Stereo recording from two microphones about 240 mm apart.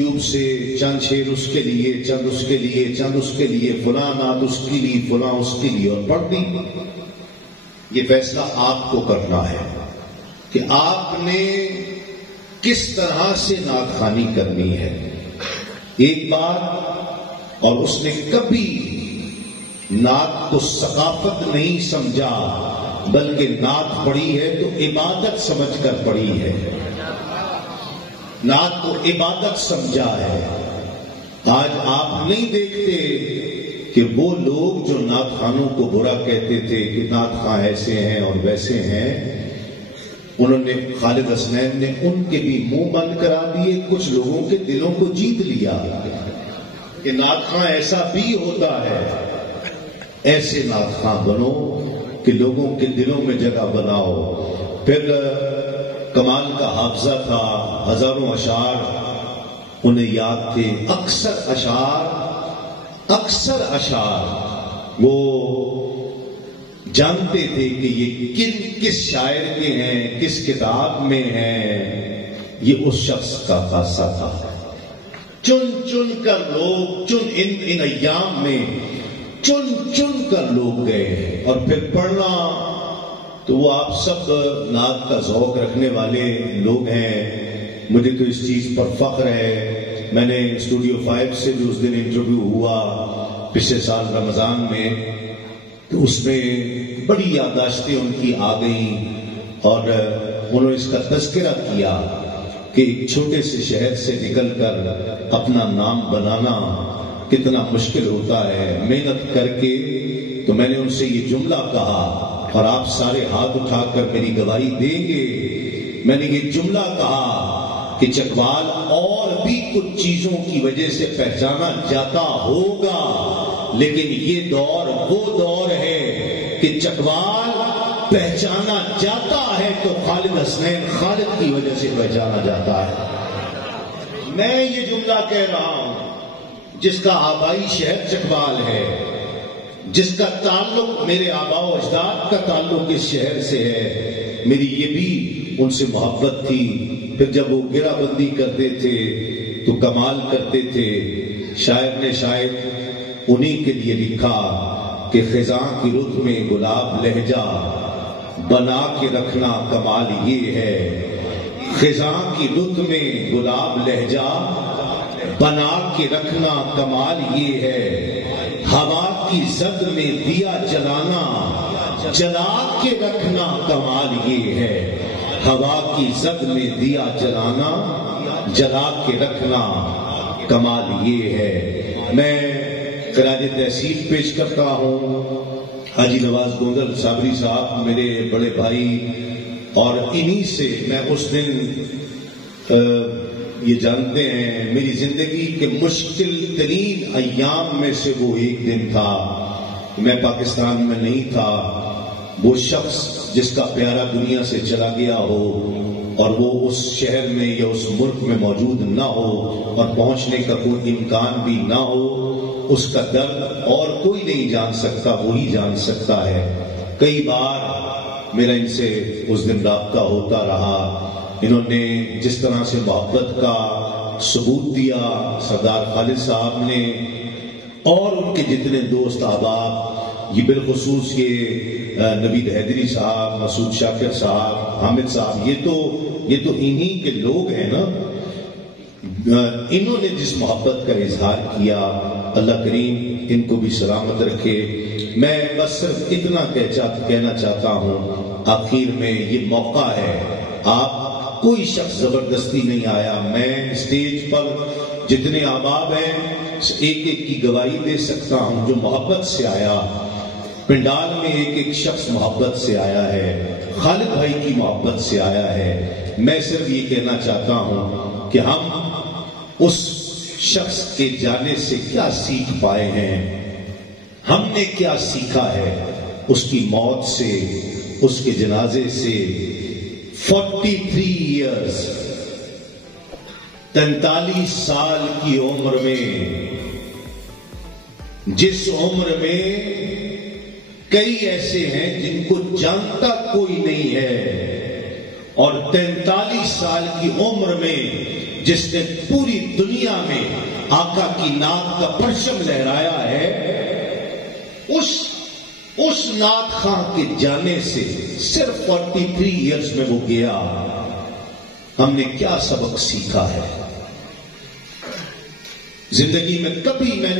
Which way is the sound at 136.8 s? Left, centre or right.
Left.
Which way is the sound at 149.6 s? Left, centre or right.
Left.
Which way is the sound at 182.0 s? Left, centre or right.
Left.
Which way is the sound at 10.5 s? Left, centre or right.
Left.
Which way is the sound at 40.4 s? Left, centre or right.
Left.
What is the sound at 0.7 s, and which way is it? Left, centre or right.
A man's voice, left.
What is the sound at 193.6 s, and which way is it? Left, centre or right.
A man's voice, left.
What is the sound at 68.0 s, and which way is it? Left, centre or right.
A man's voice, left.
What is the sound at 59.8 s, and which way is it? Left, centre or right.
A man's voice, left.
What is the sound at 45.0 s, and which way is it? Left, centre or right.
A man's voice, left.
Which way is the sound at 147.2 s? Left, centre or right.
Left.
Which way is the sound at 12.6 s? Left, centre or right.
Left.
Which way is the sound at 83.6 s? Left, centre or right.
Left.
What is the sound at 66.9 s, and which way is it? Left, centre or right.
A man's voice, left.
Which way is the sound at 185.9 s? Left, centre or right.
Left.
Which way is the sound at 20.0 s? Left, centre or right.
Left.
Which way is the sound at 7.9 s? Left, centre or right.
Left.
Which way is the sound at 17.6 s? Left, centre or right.
Left.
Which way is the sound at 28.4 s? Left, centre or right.
Left.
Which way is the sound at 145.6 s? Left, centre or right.
Left.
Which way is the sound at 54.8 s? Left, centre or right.
Left.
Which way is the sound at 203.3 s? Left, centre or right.
Left.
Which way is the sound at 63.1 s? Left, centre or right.
Left.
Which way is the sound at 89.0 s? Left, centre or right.
Left.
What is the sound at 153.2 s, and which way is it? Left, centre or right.
A man's voice, left.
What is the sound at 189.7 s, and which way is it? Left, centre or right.
A man's voice, left.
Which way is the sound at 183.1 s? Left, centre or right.
Left.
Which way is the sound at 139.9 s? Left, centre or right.
Left.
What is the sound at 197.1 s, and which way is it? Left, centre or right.
A man's voice, left.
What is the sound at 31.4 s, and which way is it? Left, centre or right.
A man's voice, left.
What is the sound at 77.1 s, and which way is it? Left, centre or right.
A man's voice, left.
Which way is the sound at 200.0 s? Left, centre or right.
Left.